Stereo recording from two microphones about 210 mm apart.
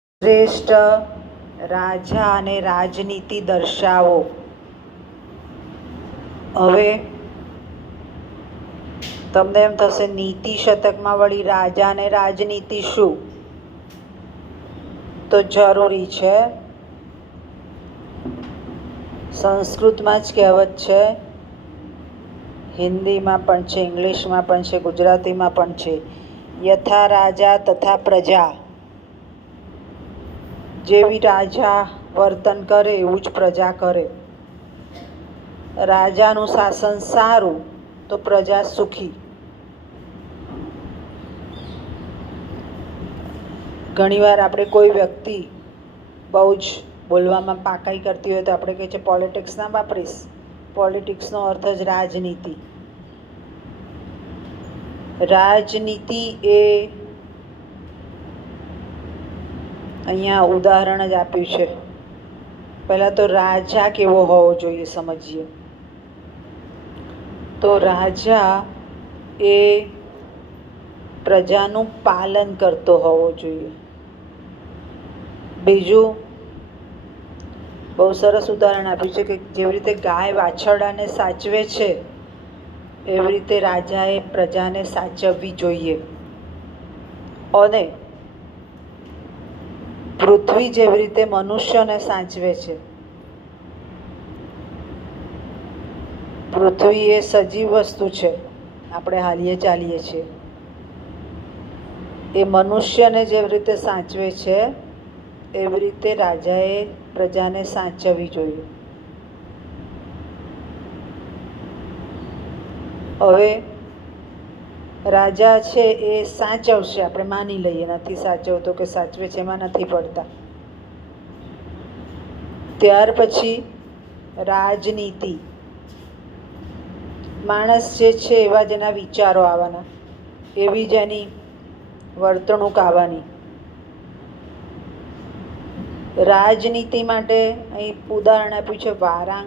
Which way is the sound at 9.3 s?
30° right (ahead or behind).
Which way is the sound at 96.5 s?
25° right (ahead or behind).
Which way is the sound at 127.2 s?
25° right (ahead or behind).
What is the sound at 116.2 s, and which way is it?
A woman's voice, 25° right (ahead or behind).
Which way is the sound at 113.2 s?
25° right (ahead or behind).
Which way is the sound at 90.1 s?
25° right (ahead or behind).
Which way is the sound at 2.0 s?
30° right (ahead or behind).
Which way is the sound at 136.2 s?
25° right (ahead or behind).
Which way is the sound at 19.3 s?
25° right (ahead or behind).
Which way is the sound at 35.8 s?
25° right (ahead or behind).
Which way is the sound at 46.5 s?
25° right (ahead or behind).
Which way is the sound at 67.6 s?
25° right (ahead or behind).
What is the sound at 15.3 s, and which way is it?
A woman's voice, 25° right (ahead or behind).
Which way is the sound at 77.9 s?
25° right (ahead or behind).